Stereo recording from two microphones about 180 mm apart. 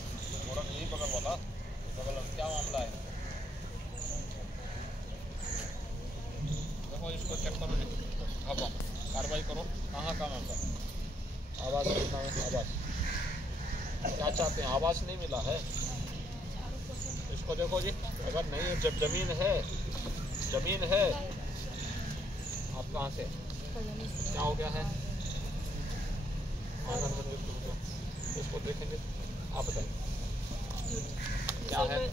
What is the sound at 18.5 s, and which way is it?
Speech, 15° right (ahead or behind).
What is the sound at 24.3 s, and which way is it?
Speech, 10° right (ahead or behind).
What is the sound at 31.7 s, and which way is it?
Speech, 10° right (ahead or behind).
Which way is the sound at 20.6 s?
15° right (ahead or behind).